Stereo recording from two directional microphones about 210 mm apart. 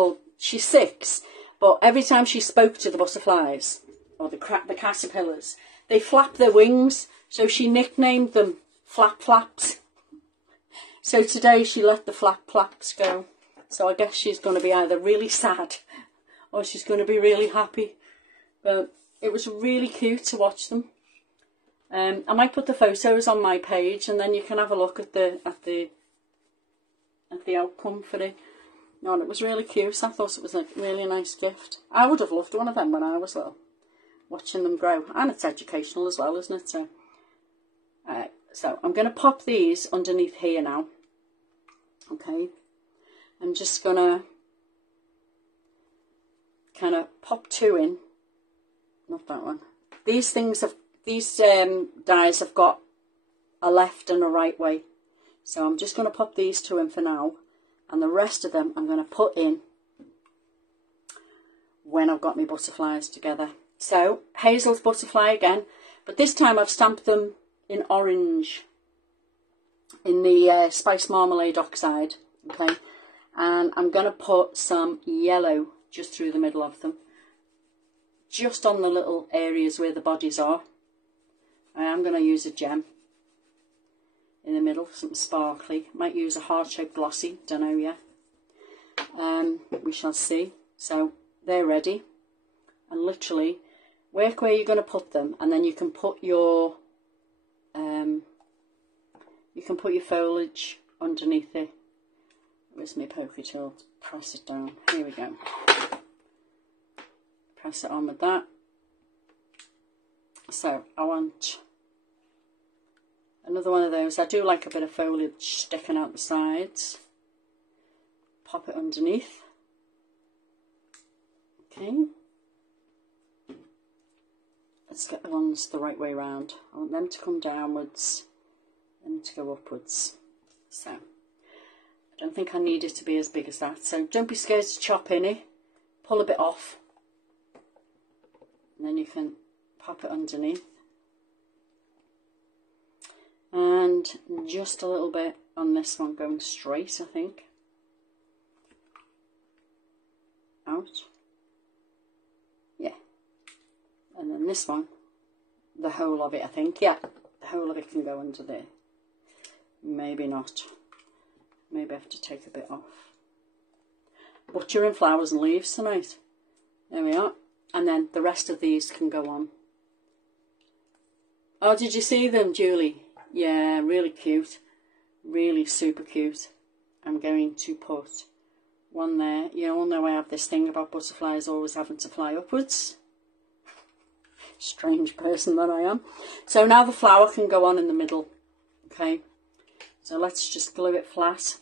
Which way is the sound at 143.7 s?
30° right (ahead or behind).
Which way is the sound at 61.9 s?
20° right (ahead or behind).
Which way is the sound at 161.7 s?
30° right (ahead or behind).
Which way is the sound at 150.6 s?
30° right (ahead or behind).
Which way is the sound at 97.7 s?
30° right (ahead or behind).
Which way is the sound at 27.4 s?
35° right (ahead or behind).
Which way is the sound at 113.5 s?
30° right (ahead or behind).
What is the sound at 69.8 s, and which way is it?
Speech, 20° right (ahead or behind).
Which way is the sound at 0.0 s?
30° right (ahead or behind).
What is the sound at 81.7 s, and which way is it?
Speech, 40° right (ahead or behind).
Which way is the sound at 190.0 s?
30° right (ahead or behind).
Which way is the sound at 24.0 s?
35° right (ahead or behind).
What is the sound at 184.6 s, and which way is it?
Speech, 25° right (ahead or behind).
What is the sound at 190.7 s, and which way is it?
Speech, 35° right (ahead or behind).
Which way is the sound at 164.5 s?
30° right (ahead or behind).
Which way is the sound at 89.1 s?
25° right (ahead or behind).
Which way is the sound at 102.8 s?
25° right (ahead or behind).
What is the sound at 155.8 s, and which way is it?
A woman's voice, 30° right (ahead or behind).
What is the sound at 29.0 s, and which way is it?
Speech, 25° right (ahead or behind).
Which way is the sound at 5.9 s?
30° right (ahead or behind).